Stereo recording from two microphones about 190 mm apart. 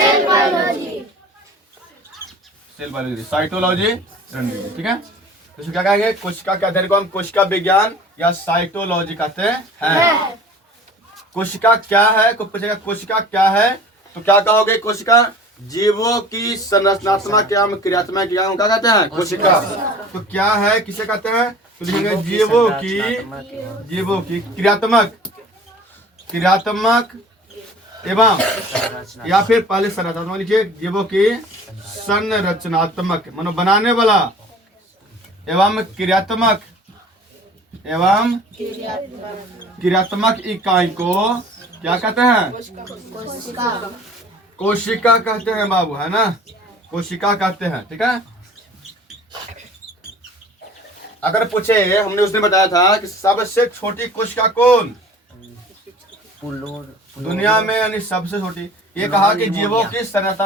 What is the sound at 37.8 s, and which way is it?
Speech, centre (ahead or behind).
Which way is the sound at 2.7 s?
Centre (ahead or behind).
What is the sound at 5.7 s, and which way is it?
Speech, centre (ahead or behind).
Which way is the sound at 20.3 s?
5° left (ahead or behind).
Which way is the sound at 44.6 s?
5° left (ahead or behind).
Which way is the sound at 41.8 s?
5° right (ahead or behind).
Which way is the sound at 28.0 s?
Centre (ahead or behind).